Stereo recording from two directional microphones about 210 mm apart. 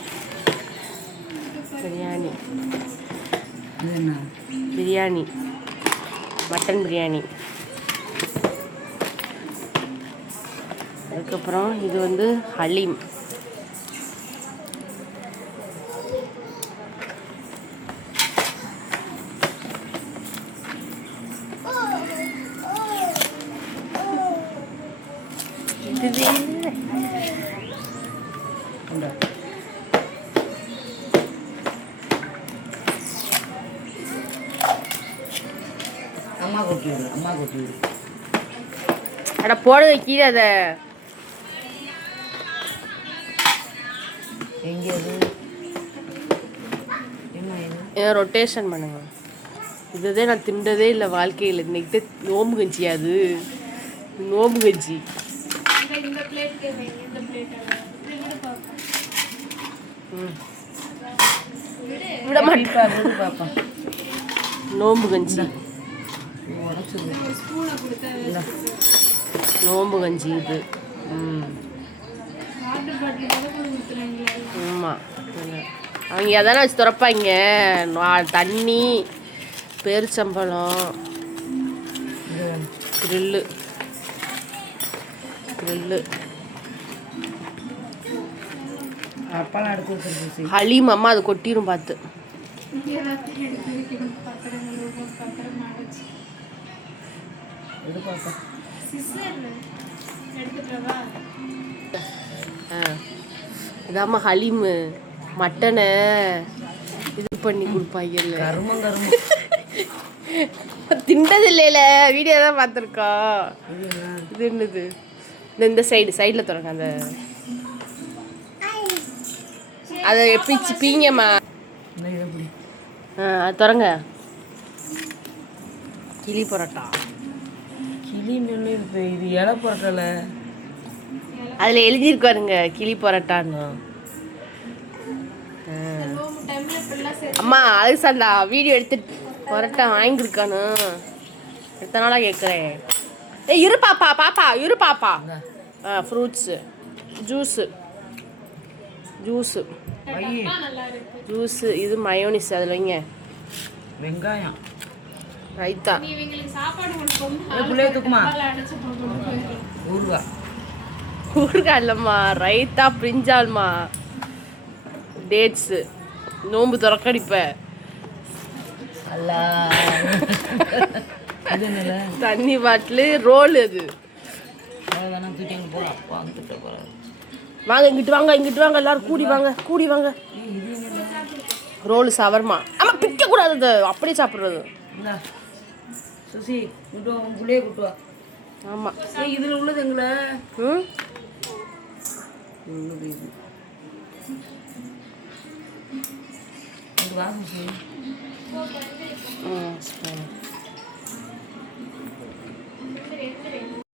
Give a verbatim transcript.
பிரியாணி என்ன பிரியாணி மட்டன் பிரியாணி. அதுக்கப்புறம் இது வந்து ஹலீம். இதுவே அம்மா கொட்டி அம்மா கொட்டி அட போட வைக்கிது அதை எங்கே அது ரொட்டேஷன் பண்ணுங்க. இதுதே நான் தின்றதே இல்லை வாழ்க்கையில். இன்னைக்கு நோம்பு கஞ்சி. அது நோம்பு கஞ்சி. விட மாட்டேன் பாப்பா. நோம்பு கஞ்சி நோம்பு கஞ்சி இது. ம் ஆமாம் அவங்க எதானே வச்சு திறப்பாங்க. தண்ணி பேரிச்சம்பழம் கிரில்லு கிரில்லு ஹலீம். அம்மா அதை கொட்டிரும் பார்த்து. இதாம்மா ஹலீம். மட்டனை இது பண்ணி கொடுப்பாங்கல்ல. கருமம் கருமம் திண்டது இல்லைல. வீடியோ தான் பார்த்துருக்கோம். இது என்னது இந்த சைடு சைடில் தொடங்க. அந்த அதை பிச்சு பீங்கம்மா. ஆ அது தொடங்க. கிளி பரோட்டா. கிளின்னு இது இலை பரோட்டால அதில் எழுதியிருக்காருங்க கிளி பரோட்டான்னு. அம்மா அலெக்சாண்டா வீடியோ எடுத்துட்டு பரோட்டா வாங்கி கொடுக்கானு எத்தனை நாளாக கேட்குறேன். ஏ இரு பாப்பா பாப்பா இரு பாப்பா. ஆ ஃப்ரூட்ஸு ஜூஸு ஜூஸு ஜூஸு. இது மயோனிஸ். அதில் வைங்க வெங்காயம் ரைத்தா ஊறுகாய். ஊறுகாய் இல்லைம்மா ரைத்தா பிரிஞ்சால்மா. டேட்ஸு நோம்பு திறக்கடிப்ப. தண்ணி பாட்டிலு ரோல். அது வாங்க இங்கிட்டு வாங்க இங்கிட்டு வாங்க எல்லாரும் கூடி வாங்க கூடி வாங்க. Role shawarma. ஆமா பிக்க கூடாது. அது அப்படியே சாப்பிடுறது. சுசி குட்டே குட்டுவா. ஆமா இதுல உள்ளது எங்கள. ம் இது வா சுசி. ம்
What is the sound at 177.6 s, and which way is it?
A man's voice, 15° right (ahead or behind).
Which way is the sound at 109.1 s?
20° right (ahead or behind).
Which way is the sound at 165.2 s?
5° right (ahead or behind).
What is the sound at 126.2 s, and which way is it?
A woman's voice, 10° right (ahead or behind).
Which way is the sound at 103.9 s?
15° right (ahead or behind).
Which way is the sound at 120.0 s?
15° right (ahead or behind).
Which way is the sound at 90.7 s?
Centre (ahead or behind).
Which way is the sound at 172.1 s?
10° right (ahead or behind).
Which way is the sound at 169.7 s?
5° right (ahead or behind).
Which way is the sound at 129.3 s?
60° left (ahead or behind).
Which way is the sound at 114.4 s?
10° right (ahead or behind).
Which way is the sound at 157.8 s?
55° left (ahead or behind).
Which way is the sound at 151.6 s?
10° right (ahead or behind).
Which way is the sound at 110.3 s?
20° right (ahead or behind).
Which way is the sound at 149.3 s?
15° right (ahead or behind).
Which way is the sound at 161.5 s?
5° right (ahead or behind).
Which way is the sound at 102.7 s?
20° right (ahead or behind).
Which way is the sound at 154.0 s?
55° left (ahead or behind).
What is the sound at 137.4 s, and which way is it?
A woman's voice, 15° right (ahead or behind).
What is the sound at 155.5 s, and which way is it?
A woman's voice, 15° right (ahead or behind).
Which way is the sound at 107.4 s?
20° right (ahead or behind).